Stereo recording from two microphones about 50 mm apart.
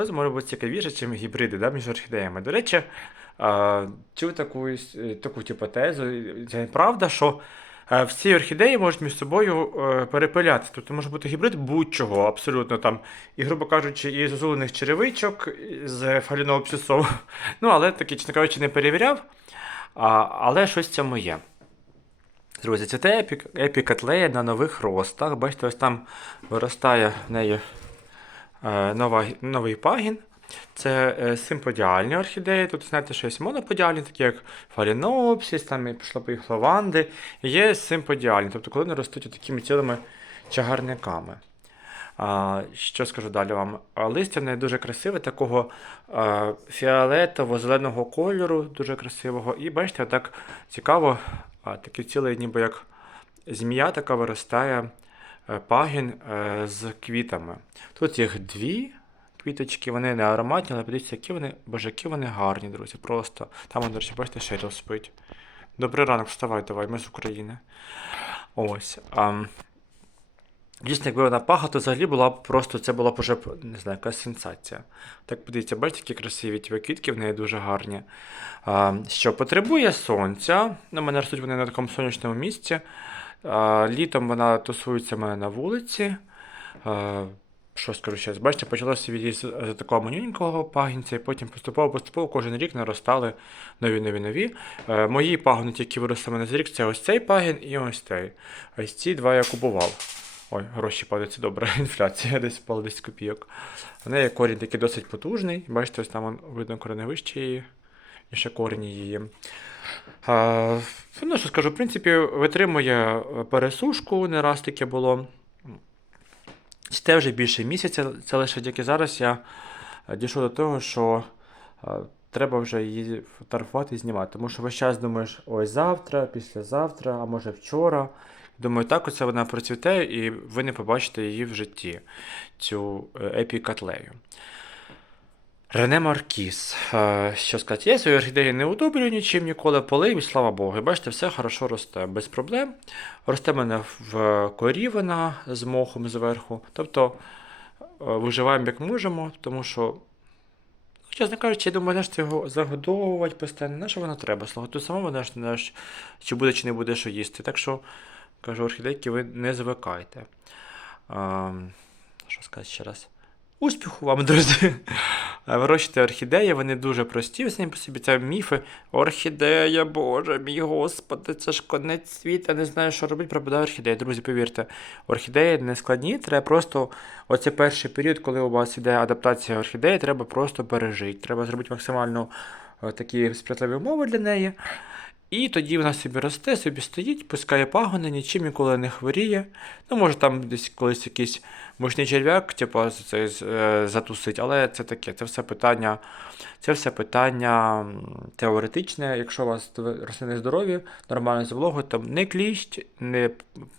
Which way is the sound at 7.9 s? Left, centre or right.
Right.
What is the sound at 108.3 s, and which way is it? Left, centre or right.
Speech, right.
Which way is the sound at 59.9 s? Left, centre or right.
Right.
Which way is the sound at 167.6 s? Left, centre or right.
Centre.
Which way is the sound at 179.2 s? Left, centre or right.
Right.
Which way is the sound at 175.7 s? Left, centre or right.
Right.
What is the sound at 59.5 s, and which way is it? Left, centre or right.
Speech, right.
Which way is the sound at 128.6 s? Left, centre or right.
Centre.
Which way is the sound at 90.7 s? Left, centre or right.
Right.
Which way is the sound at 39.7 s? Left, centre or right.
Right.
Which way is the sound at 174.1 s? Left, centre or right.
Centre.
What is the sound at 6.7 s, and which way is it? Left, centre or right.
Speech, right.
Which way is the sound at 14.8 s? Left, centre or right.
Right.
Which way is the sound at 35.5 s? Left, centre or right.
Right.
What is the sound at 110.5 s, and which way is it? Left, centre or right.
Speech, right.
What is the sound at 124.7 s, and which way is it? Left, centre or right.
Speech, centre.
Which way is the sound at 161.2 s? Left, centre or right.
Centre.